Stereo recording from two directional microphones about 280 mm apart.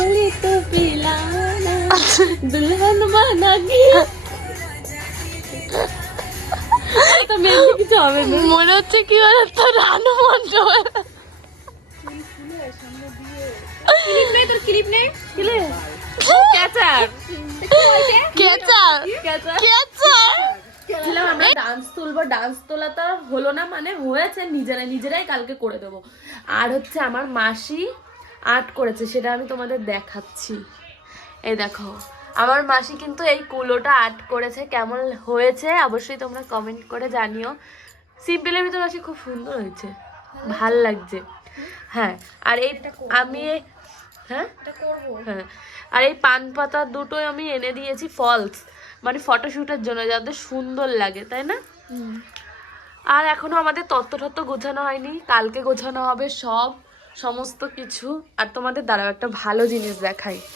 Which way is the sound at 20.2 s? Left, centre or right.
Centre.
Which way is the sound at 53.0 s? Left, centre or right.
Centre.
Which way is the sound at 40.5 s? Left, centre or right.
Centre.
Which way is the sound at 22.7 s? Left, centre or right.
Centre.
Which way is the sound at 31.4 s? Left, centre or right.
Centre.